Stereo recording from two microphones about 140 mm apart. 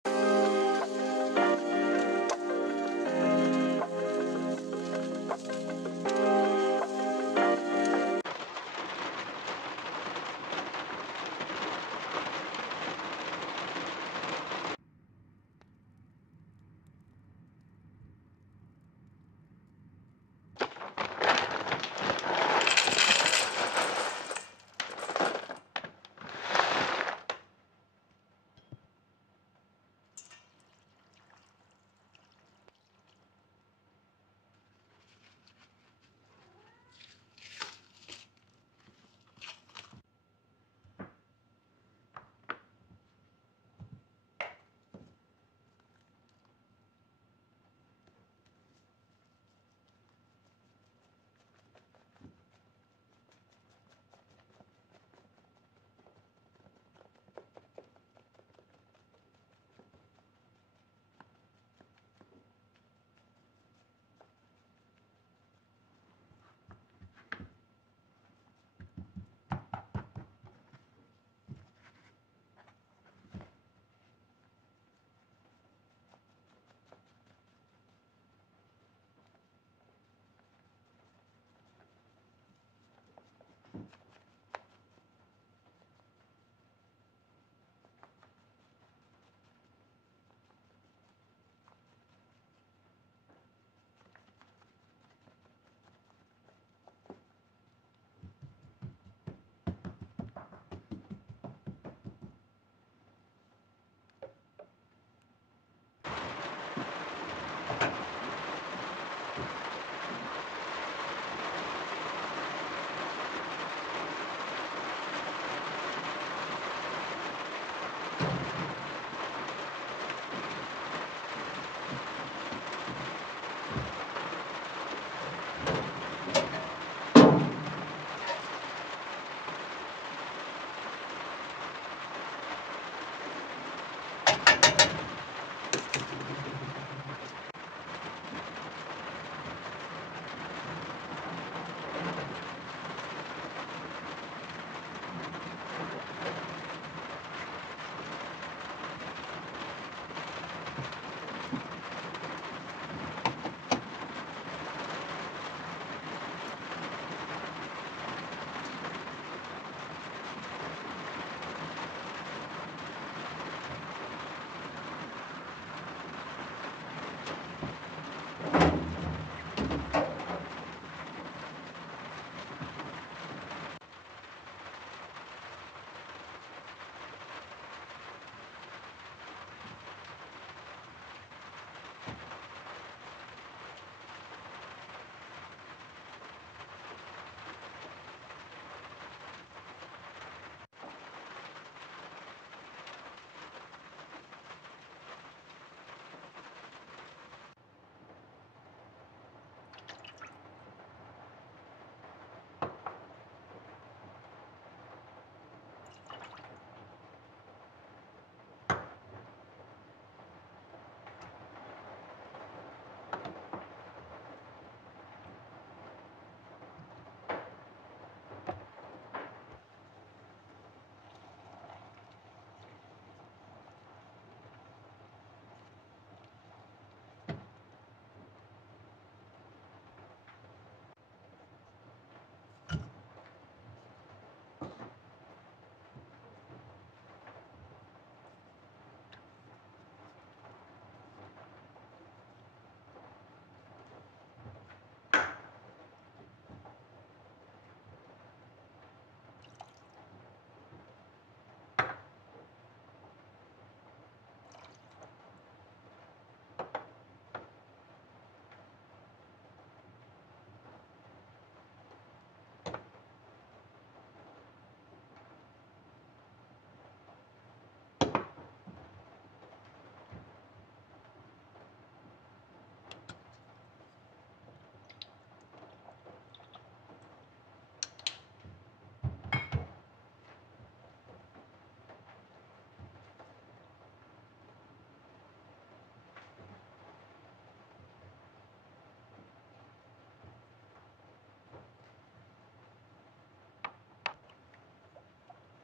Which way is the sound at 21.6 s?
20° left (ahead or behind).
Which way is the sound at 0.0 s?
Centre (ahead or behind).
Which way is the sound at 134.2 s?
30° left (ahead or behind).